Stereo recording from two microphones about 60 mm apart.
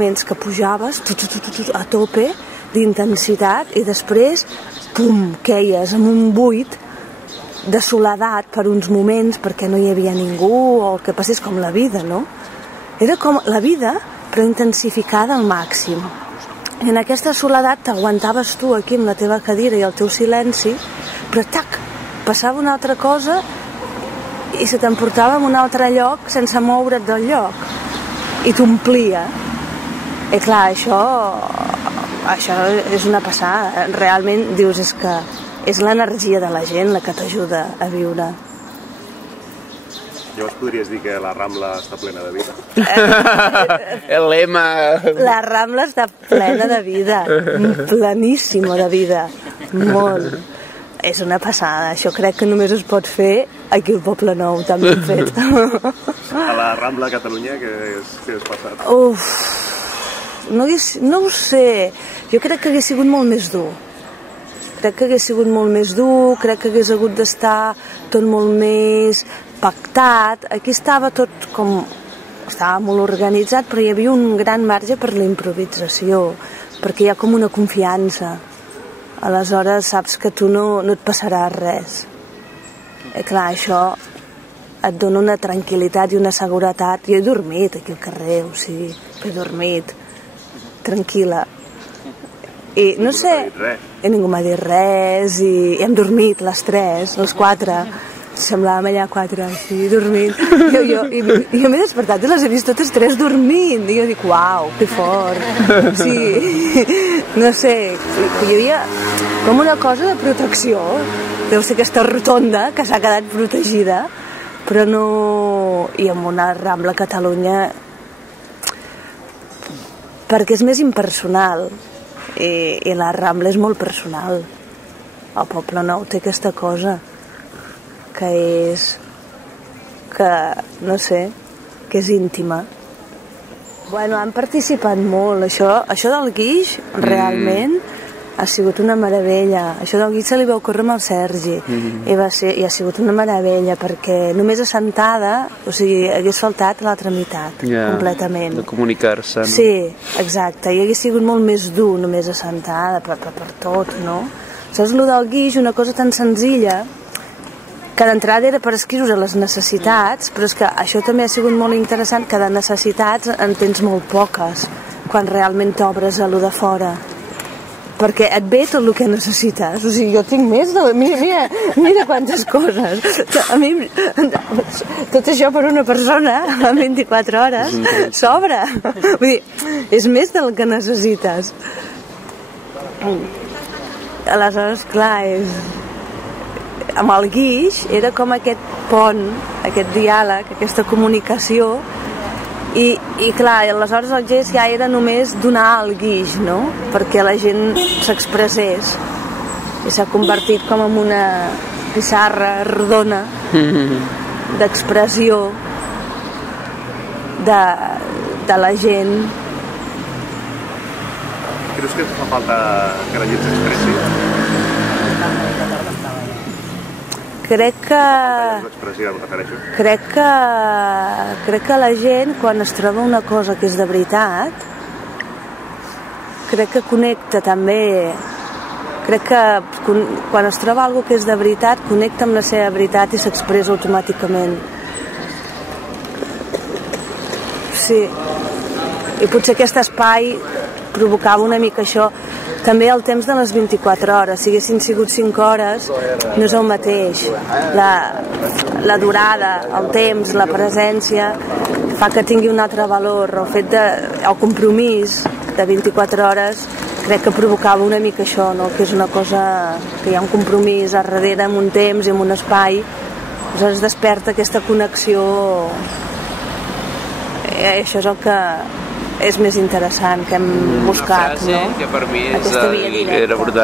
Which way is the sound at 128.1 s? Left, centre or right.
Right.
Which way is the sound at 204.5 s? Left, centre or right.
Right.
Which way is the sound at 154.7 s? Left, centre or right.
Right.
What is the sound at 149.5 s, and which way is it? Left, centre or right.
Speech, right.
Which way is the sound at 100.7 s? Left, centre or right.
Right.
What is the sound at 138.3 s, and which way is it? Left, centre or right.
Speech, right.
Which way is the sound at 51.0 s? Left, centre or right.
Right.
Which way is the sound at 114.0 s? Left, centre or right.
Right.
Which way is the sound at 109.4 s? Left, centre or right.
Right.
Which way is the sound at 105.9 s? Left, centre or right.
Right.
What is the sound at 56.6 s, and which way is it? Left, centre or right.
Speech, left.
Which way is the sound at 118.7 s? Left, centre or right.
Right.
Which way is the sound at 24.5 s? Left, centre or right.
Right.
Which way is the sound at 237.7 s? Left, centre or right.
Right.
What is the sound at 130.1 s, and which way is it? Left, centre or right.
Speech, right.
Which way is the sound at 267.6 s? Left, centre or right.
Right.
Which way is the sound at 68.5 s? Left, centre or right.
Right.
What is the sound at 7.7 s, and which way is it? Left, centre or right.
Speech, right.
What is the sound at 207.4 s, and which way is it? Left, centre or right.
Speech, right.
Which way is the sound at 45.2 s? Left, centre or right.
Right.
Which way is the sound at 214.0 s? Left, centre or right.
Centre.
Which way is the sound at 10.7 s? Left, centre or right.
Right.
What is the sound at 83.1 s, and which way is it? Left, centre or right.
Speech, right.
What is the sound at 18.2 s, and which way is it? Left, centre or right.
Speech, right.